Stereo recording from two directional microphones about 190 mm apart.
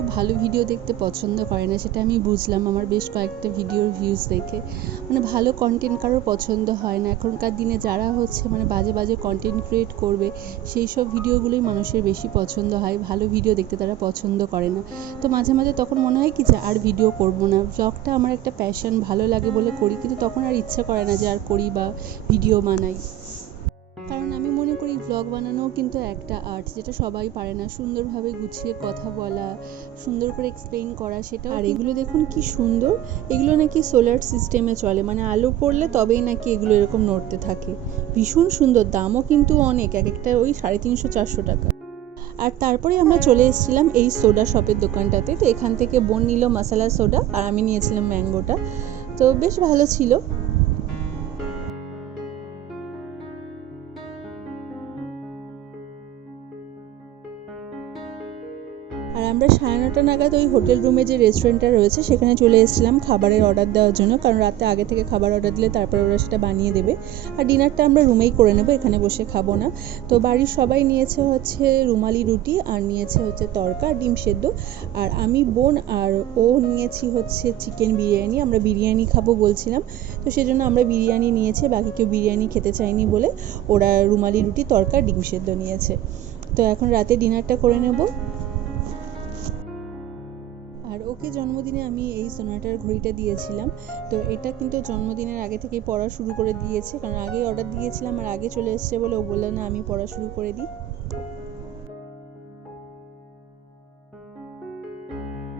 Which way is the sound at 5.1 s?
50° right (ahead or behind).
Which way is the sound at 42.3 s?
50° right (ahead or behind).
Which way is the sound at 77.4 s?
60° right (ahead or behind).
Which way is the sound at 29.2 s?
55° right (ahead or behind).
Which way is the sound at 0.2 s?
55° right (ahead or behind).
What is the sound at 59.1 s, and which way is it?
Speech, 60° right (ahead or behind).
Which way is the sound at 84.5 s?
45° right (ahead or behind).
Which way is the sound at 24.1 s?
55° right (ahead or behind).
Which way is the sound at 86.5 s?
50° right (ahead or behind).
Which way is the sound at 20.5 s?
55° right (ahead or behind).